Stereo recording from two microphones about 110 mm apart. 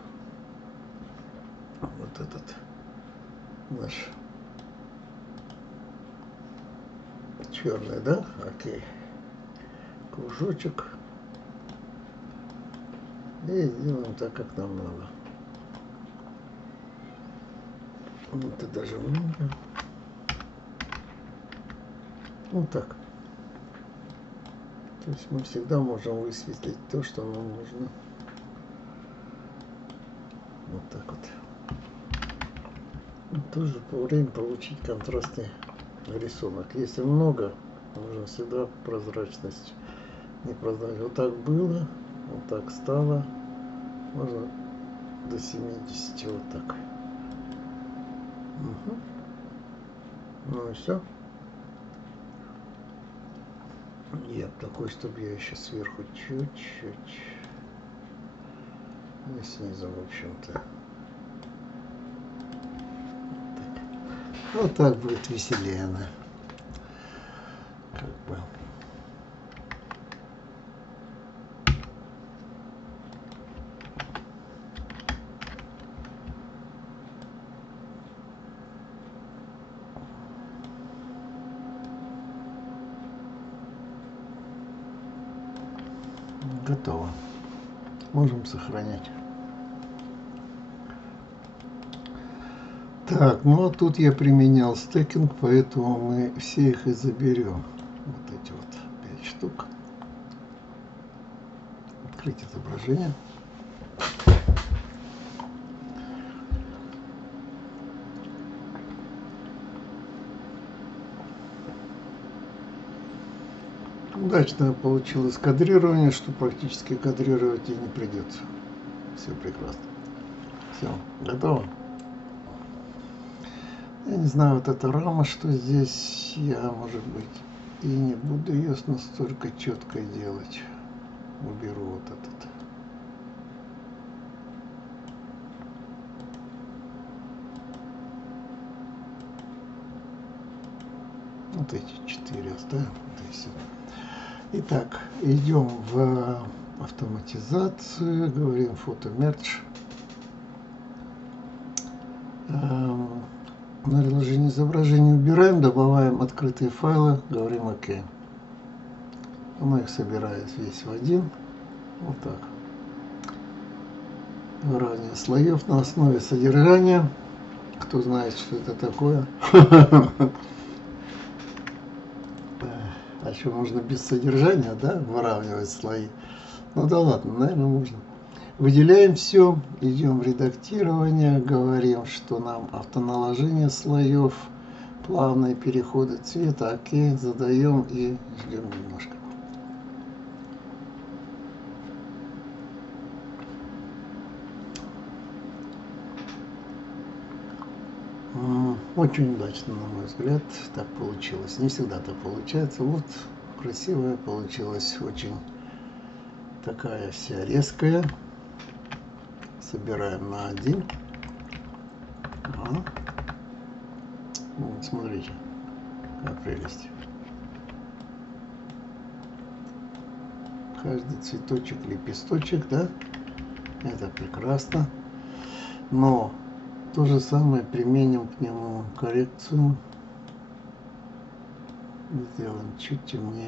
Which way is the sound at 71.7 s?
15° left (ahead or behind).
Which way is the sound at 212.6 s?
20° right (ahead or behind).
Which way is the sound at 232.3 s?
5° right (ahead or behind).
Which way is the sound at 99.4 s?
Centre (ahead or behind).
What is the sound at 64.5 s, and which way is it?
Speech, 5° right (ahead or behind).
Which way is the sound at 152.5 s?
Centre (ahead or behind).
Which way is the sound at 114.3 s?
5° right (ahead or behind).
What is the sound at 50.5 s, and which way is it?
Speech, 5° right (ahead or behind).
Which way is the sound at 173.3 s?
10° right (ahead or behind).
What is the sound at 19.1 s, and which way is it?
Computer keyboard, 10° left (ahead or behind).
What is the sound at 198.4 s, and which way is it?
Speech, 5° right (ahead or behind).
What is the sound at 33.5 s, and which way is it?
Speech, 5° right (ahead or behind).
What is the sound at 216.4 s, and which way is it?
Speech, 5° right (ahead or behind).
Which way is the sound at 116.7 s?
Centre (ahead or behind).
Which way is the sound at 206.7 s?
5° right (ahead or behind).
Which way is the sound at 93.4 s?
Centre (ahead or behind).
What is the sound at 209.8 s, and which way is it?
Speech, 5° right (ahead or behind).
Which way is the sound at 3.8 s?
5° right (ahead or behind).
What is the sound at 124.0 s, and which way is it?
Speech, 5° right (ahead or behind).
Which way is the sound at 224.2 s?
Centre (ahead or behind).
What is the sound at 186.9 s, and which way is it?
Speech, 5° right (ahead or behind).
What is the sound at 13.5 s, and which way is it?
Speech, 5° right (ahead or behind).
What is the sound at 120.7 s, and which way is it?
Speech, centre (ahead or behind).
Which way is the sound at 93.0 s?
Centre (ahead or behind).